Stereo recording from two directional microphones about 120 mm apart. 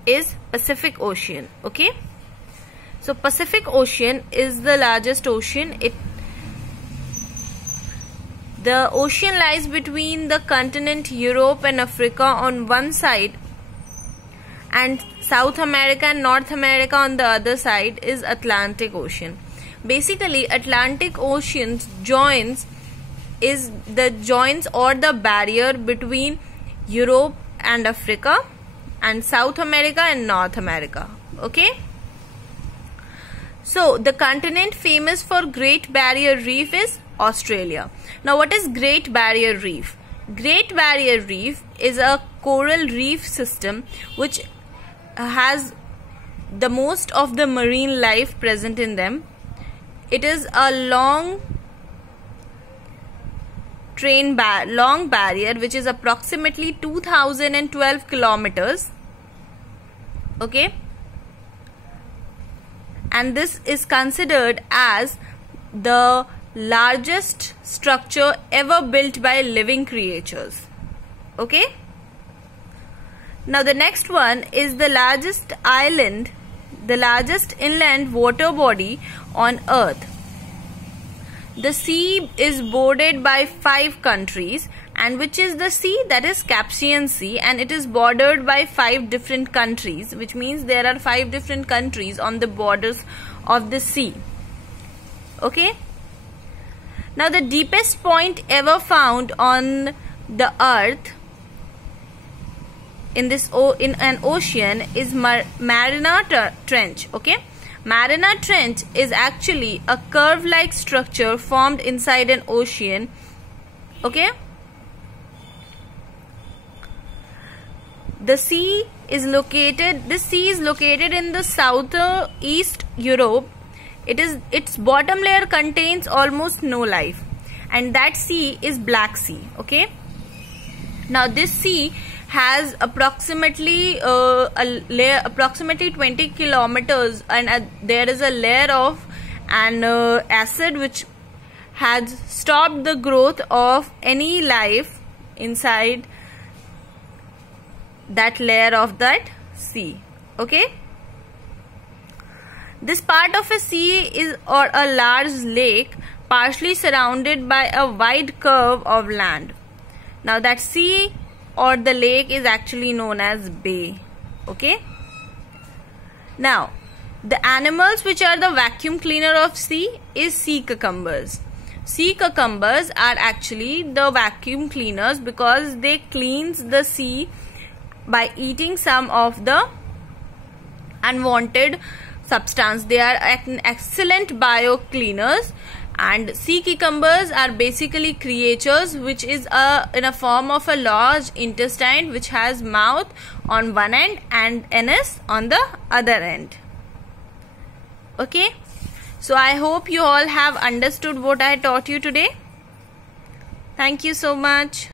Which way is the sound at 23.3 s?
5° right (ahead or behind).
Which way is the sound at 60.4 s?
10° right (ahead or behind).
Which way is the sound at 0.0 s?
15° right (ahead or behind).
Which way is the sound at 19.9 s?
5° right (ahead or behind).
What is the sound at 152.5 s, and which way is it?
A woman's voice, 20° right (ahead or behind).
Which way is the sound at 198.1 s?
5° right (ahead or behind).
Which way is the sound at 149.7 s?
15° right (ahead or behind).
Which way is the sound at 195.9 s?
10° right (ahead or behind).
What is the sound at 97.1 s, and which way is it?
Speech, 10° right (ahead or behind).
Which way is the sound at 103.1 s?
10° right (ahead or behind).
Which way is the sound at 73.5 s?
15° right (ahead or behind).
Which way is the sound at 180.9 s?
5° right (ahead or behind).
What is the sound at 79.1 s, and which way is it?
Speech, 5° right (ahead or behind).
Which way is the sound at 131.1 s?
15° right (ahead or behind).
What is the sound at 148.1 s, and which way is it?
A woman's voice, 15° right (ahead or behind).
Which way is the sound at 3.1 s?
10° right (ahead or behind).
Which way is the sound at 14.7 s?
15° right (ahead or behind).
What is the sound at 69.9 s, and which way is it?
A woman's voice, 15° right (ahead or behind).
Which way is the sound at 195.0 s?
Centre (ahead or behind).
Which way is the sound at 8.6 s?
15° right (ahead or behind).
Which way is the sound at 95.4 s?
15° right (ahead or behind).